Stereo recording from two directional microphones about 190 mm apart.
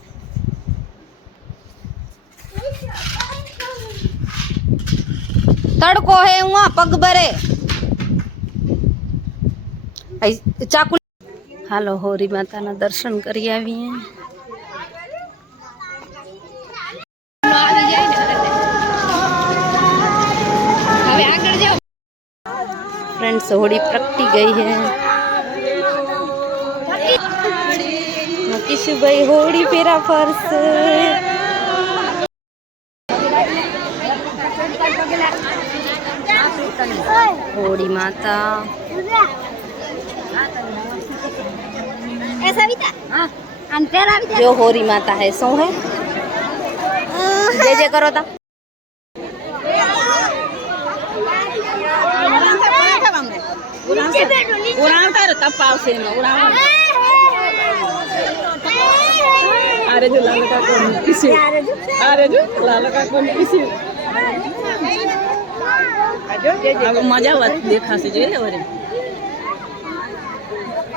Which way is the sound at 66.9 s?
35° right (ahead or behind).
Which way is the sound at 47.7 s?
5° right (ahead or behind).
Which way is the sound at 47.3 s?
15° left (ahead or behind).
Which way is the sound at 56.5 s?
70° left (ahead or behind).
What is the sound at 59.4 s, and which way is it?
Speech, 50° right (ahead or behind).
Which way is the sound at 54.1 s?
40° left (ahead or behind).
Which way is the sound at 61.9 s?
50° right (ahead or behind).